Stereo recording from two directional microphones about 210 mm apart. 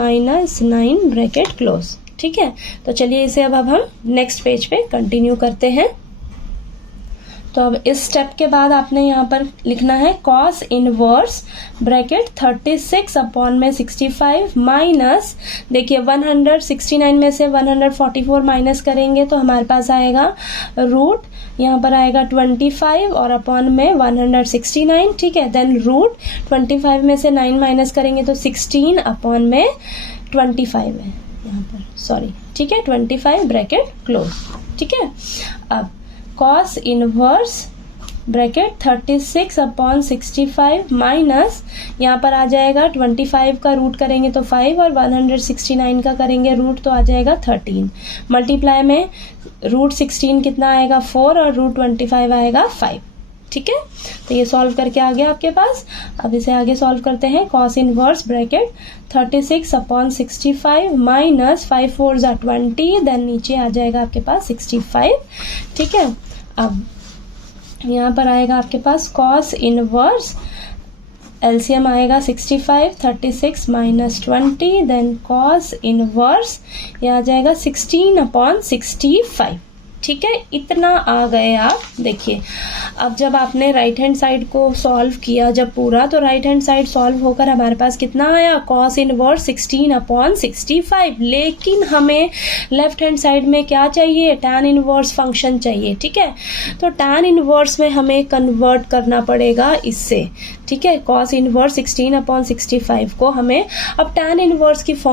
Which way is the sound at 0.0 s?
40° left (ahead or behind).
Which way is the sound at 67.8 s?
45° left (ahead or behind).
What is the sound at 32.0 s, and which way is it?
Speech, 45° left (ahead or behind).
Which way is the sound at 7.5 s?
45° left (ahead or behind).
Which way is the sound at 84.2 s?
45° left (ahead or behind).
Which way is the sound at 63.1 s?
45° left (ahead or behind).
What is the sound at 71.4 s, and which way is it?
Speech, 45° left (ahead or behind).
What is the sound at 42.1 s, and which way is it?
A woman's voice, 45° left (ahead or behind).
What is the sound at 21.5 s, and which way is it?
Speech, 45° left (ahead or behind).